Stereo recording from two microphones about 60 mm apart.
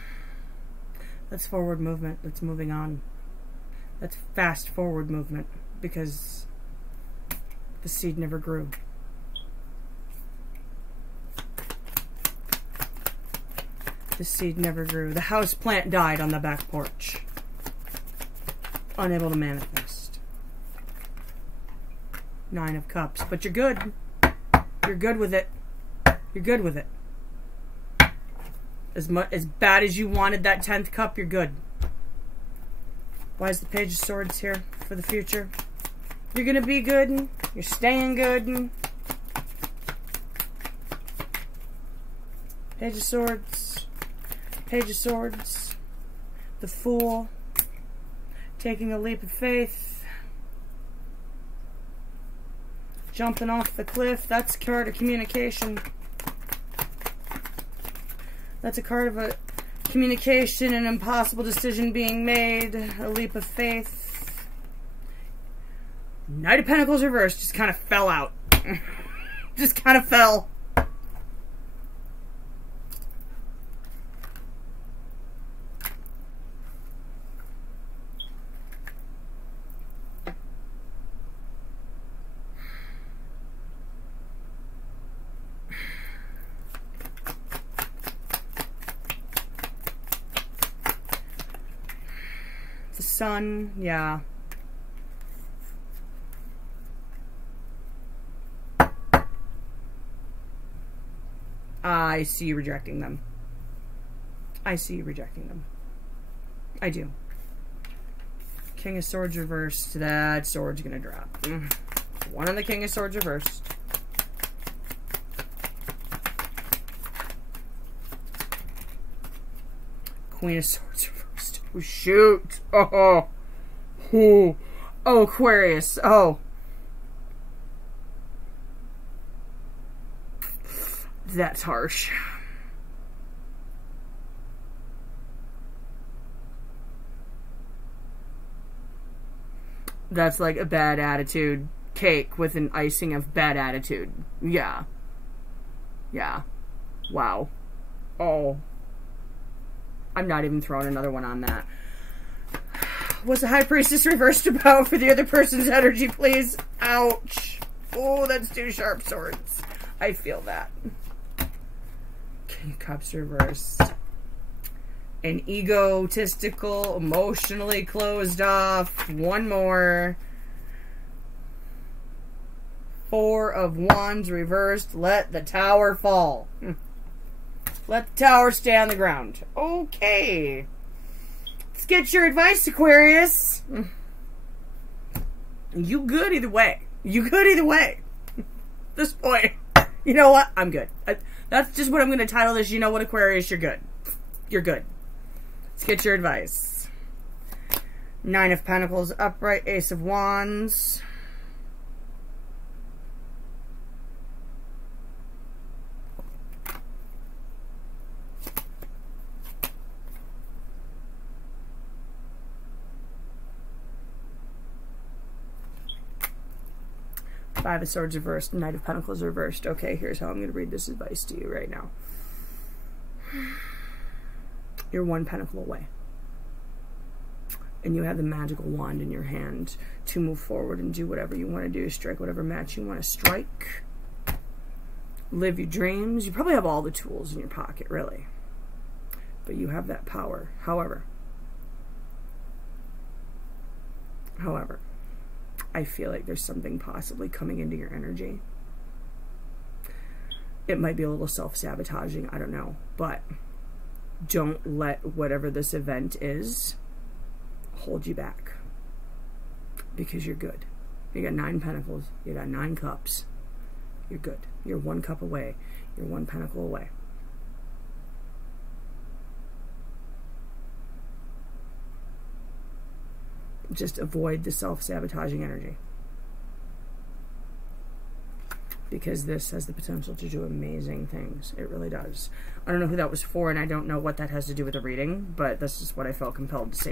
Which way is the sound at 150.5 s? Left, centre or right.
Centre.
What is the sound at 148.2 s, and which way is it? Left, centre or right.
Speech, right.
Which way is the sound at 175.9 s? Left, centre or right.
Right.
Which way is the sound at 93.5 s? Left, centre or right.
Centre.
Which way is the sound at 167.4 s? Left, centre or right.
Centre.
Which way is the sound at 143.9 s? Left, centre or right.
Right.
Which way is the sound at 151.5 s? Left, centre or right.
Centre.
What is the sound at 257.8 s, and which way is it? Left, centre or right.
Speech, centre.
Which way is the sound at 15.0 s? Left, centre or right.
Centre.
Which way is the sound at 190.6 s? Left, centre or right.
Centre.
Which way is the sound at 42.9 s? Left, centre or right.
Centre.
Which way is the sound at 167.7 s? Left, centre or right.
Centre.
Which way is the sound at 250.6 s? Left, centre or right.
Centre.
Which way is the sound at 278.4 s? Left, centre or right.
Centre.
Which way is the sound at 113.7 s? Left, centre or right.
Centre.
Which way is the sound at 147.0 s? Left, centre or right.
Right.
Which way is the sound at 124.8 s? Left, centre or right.
Right.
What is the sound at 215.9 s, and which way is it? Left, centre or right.
Camera, right.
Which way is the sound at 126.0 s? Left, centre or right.
Right.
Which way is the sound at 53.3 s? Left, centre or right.
Centre.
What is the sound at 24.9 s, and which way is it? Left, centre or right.
Speech, centre.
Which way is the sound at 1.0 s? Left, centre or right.
Centre.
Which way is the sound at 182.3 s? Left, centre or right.
Centre.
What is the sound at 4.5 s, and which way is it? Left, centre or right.
Speech, centre.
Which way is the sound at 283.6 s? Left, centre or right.
Centre.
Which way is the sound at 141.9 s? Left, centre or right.
Centre.